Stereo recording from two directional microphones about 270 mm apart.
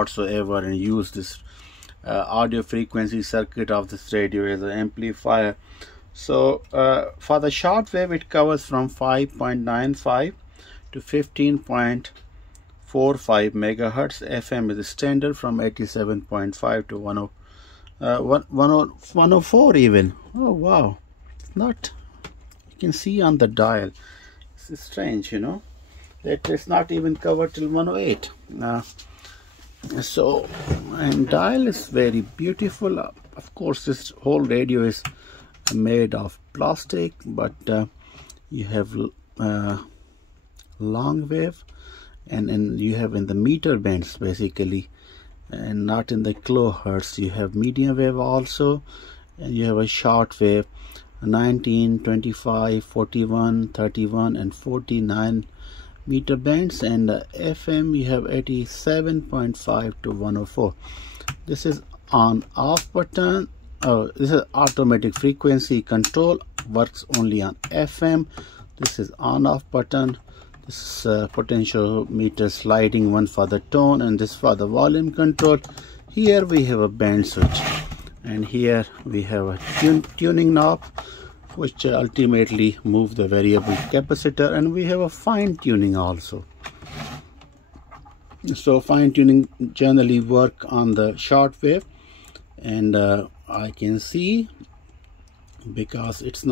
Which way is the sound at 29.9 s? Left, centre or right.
Centre.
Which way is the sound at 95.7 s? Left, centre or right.
Left.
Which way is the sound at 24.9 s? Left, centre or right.
Centre.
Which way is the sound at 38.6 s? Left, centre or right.
Centre.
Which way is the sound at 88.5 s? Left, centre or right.
Left.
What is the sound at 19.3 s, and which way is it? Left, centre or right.
Speech, left.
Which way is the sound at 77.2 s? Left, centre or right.
Centre.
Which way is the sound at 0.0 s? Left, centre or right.
Centre.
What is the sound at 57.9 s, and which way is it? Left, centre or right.
Speech, centre.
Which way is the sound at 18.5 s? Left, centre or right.
Centre.